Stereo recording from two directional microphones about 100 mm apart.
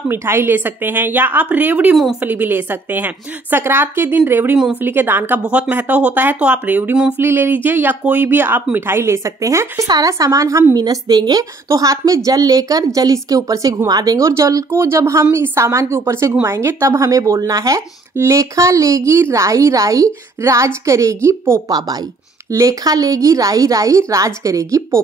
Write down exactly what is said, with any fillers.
मिठाई ले सकते हैं या आप रेवड़ी मूंगफली भी ले सकते हैं। सकरात के दिन रेवड़ी मूंगफली के दान का बहुत महत्व होता है, तो आप रेवड़ी मूंगफली ले लीजिए या कोई भी आप मिठाई ले सकते हैं। सारा सामान हम मिनस देंगे, तो हाथ में जल लेकर जल इसके ऊपर से घुमा देंगे और जल को जब हम इस सामान के ऊपर से घुमाएंगे तब हमें बोलना है लेखा लेगी राई राई राज करेगी पोपा बाई। लेखा लेगी राई राई राज करेगी पोपा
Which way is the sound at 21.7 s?
40° right (ahead or behind).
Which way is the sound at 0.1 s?
25° right (ahead or behind).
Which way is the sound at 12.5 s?
35° right (ahead or behind).